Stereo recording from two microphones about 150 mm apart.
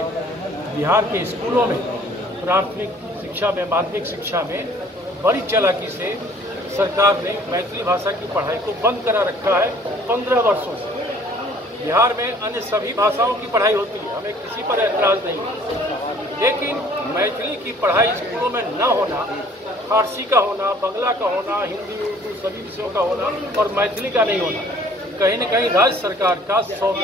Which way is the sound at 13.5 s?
20° right (ahead or behind).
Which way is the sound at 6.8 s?
20° right (ahead or behind).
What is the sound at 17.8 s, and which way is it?
A man's voice, 15° right (ahead or behind).